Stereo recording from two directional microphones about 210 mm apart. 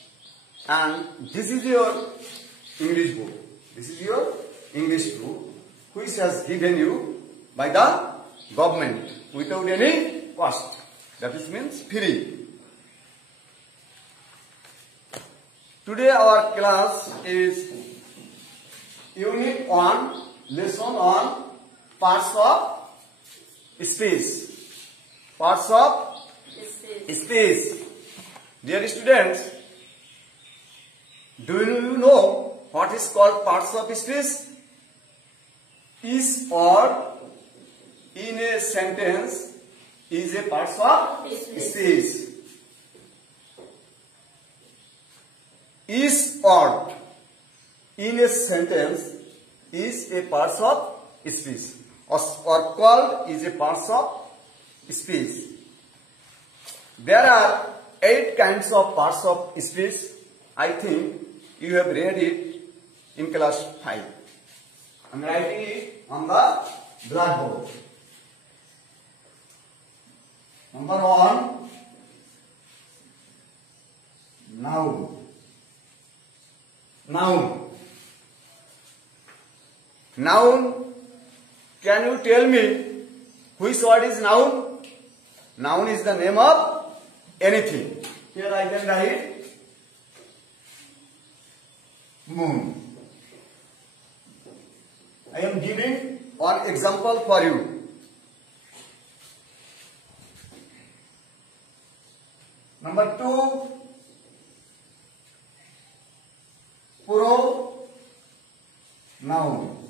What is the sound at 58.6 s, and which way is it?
Speech, 20° right (ahead or behind).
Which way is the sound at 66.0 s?
10° left (ahead or behind).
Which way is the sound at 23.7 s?
10° left (ahead or behind).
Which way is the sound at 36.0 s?
10° left (ahead or behind).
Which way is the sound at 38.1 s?
Centre (ahead or behind).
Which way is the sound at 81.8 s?
5° left (ahead or behind).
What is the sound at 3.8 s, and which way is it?
Speech, 15° left (ahead or behind).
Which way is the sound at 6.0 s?
10° left (ahead or behind).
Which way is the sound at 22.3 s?
20° left (ahead or behind).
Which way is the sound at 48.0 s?
15° left (ahead or behind).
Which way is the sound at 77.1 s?
25° left (ahead or behind).